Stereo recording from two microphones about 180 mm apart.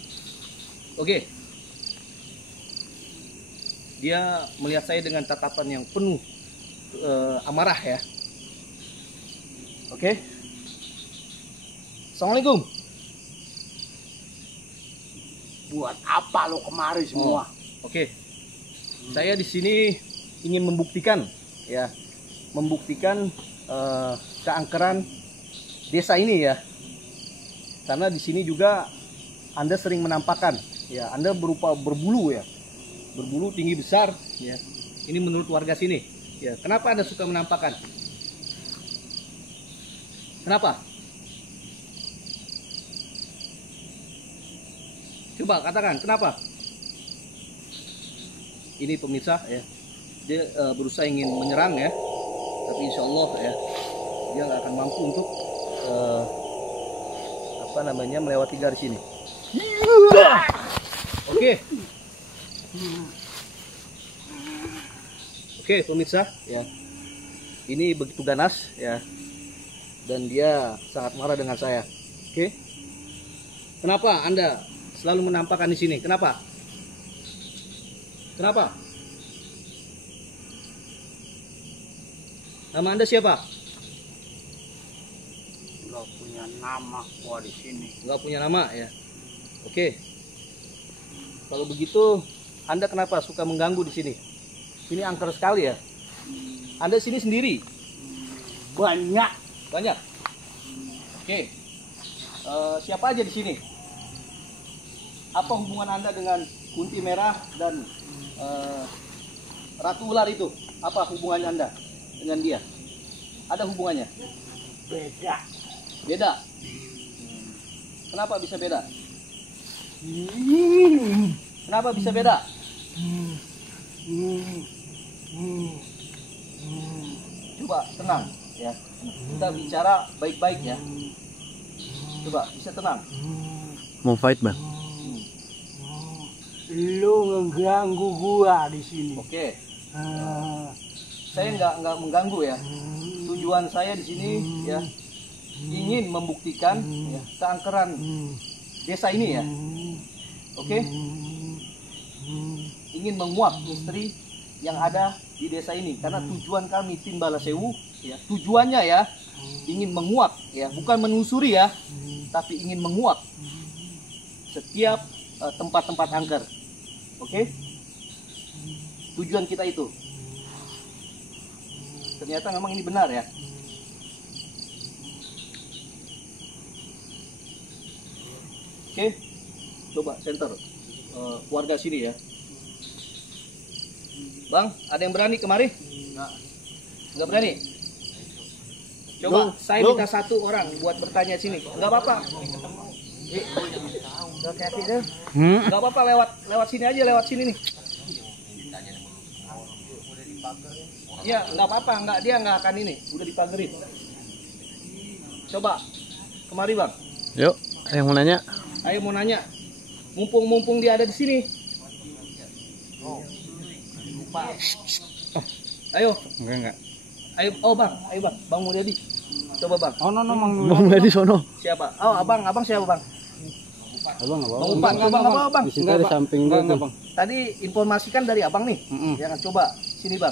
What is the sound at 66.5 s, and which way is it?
Speech, 35° left (ahead or behind).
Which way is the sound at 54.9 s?
5° left (ahead or behind).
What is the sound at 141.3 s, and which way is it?
Speech, 15° left (ahead or behind).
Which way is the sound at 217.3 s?
65° left (ahead or behind).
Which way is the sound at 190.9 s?
50° left (ahead or behind).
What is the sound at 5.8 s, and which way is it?
Speech, 50° left (ahead or behind).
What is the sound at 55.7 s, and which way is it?
Cricket, 25° left (ahead or behind).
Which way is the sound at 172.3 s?
10° left (ahead or behind).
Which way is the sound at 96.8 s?
25° left (ahead or behind).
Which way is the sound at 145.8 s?
20° left (ahead or behind).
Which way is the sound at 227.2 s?
15° left (ahead or behind).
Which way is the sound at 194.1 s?
20° left (ahead or behind).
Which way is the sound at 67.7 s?
10° left (ahead or behind).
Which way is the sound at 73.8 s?
50° left (ahead or behind).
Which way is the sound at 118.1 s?
20° left (ahead or behind).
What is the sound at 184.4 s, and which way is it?
Speech, 50° left (ahead or behind).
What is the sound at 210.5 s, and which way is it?
Cricket, 45° left (ahead or behind).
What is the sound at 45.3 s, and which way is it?
Speech, 65° left (ahead or behind).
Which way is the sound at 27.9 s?
20° left (ahead or behind).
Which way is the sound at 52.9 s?
65° left (ahead or behind).